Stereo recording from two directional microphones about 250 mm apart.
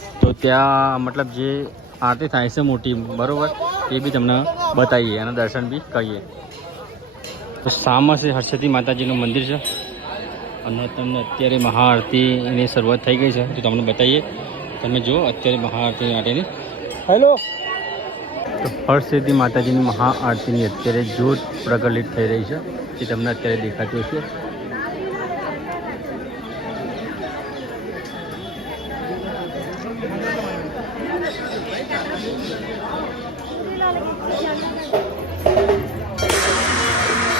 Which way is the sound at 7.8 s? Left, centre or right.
Centre.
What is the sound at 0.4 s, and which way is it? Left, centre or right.
Speech, centre.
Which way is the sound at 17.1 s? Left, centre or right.
Left.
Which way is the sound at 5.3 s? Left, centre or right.
Centre.